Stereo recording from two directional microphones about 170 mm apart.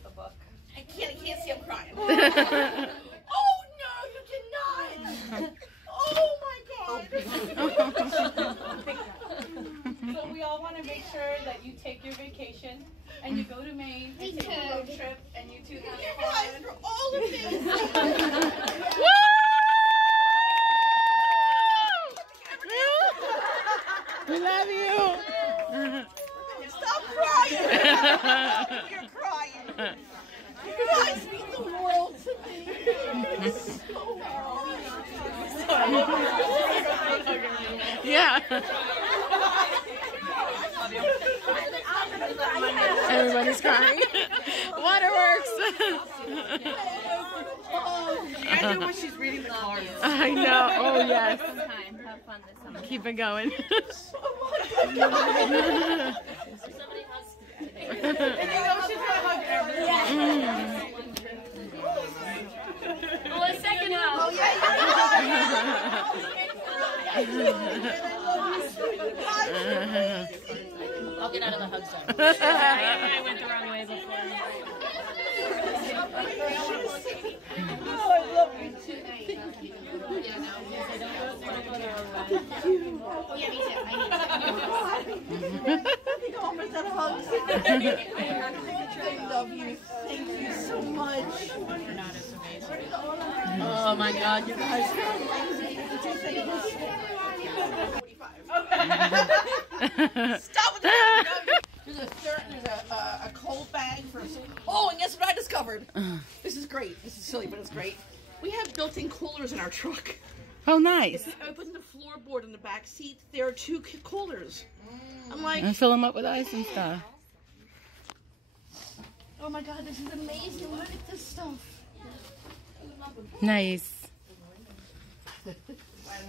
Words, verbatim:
The book. I can't, I can't see, I'm crying. Oh, no, you cannot. Oh, my God. So we all want to make sure that you take your vacation and you go to Maine and take a road trip and you two have fun. Guys, for all of this. Woo! We love you. Stop crying. You're crying. You guys mean the world to me. So yeah. Everybody's crying. Waterworks. I know when she's reading the cards. I know. Oh yes. Have fun this summer. Keep it going. Somebody hugs today. And you know she's gonna hug everyone. Oh, a second out. Oh yeah. I'll get out of the hug zone. I, I went the wrong way before. Oh, I love you too. Thank you. Yeah, no. I don't want to go the wrong way. Oh, yeah, me too. I need to. I think I'm almost at hugs. I love you. Thank you so much. You're not as amazing. Oh, my God. You guys are amazing. Stop with that. There's a third, there's a, uh, a cold bag for. Oh, and guess what I discovered? This is great. This is silly, but it's great. We have built-in coolers in our truck. Oh, nice. If you open the floorboard in the back seat, there are two coolers. I'm like, and fill them up with ice and stuff. Oh my God, this is amazing! Look at this stuff. Nice.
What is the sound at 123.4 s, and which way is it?
A woman's voice, 5° right (ahead or behind).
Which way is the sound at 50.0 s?
10° right (ahead or behind).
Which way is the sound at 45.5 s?
Centre (ahead or behind).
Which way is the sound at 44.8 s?
20° left (ahead or behind).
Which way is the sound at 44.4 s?
Centre (ahead or behind).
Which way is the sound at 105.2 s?
10° right (ahead or behind).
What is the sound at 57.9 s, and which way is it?
Speech, 5° right (ahead or behind).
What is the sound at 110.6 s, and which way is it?
Speech, 50° right (ahead or behind).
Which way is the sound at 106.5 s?
5° right (ahead or behind).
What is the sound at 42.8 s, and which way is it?
Speech, 15° left (ahead or behind).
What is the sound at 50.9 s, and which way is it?
Speech, 25° right (ahead or behind).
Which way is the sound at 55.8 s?
5° right (ahead or behind).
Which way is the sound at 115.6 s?
55° right (ahead or behind).